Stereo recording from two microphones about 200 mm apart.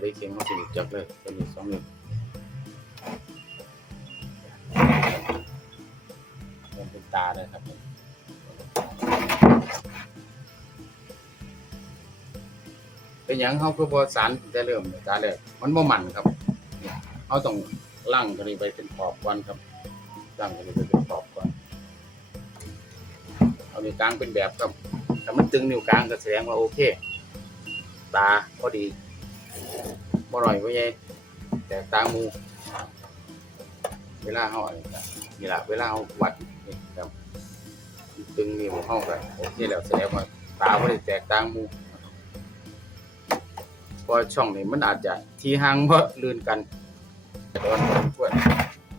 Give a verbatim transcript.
ได้เสียงเขาสิจักเลยตัวนี้สองนิ้วมันเป็นตาเลยครับเป็นอย่างเขาคือพอสารจะเริ่มตาแรกมันบ่มันครับเขาต้องลั่งกันไปเป็นขอบก่อนครับลั่งกันไปเป็นขอบก่อนเอานิ้วกลางเป็นแบบครับถ้ามันตึงนิ้วกลางก็แสดงว่าโอเคตาพอดีบ่ร่อยบ่ใหญ่แต่ตามูเวลาเขาอะไรนี่แหละเวลาเขาวัดนี่ครับตึงนิ้วเขาก็โอเคแล้วแสดงว่าตาบ่ได้แตกต่างมูเพราะช่องนี้มันอาจจะที่ห่างเพราะลื่นกันตอนช่วย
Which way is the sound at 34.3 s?
15° right (ahead or behind).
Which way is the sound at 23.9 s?
20° right (ahead or behind).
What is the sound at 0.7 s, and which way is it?
Speech, 20° right (ahead or behind).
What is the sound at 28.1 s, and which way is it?
Speech, 10° right (ahead or behind).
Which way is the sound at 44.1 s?
10° right (ahead or behind).